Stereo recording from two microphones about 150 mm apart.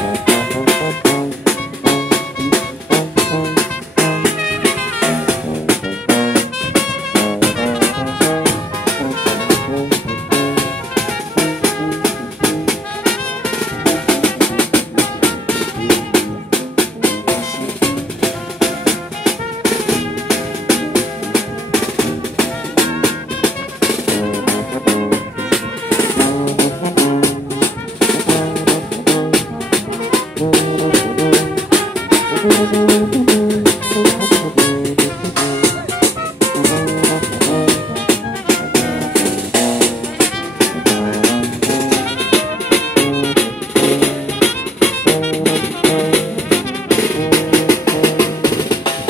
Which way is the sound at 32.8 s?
Centre (ahead or behind).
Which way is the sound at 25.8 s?
15° left (ahead or behind).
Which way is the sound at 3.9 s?
5° right (ahead or behind).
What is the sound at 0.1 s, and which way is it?
Music, 5° left (ahead or behind).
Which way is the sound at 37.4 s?
10° left (ahead or behind).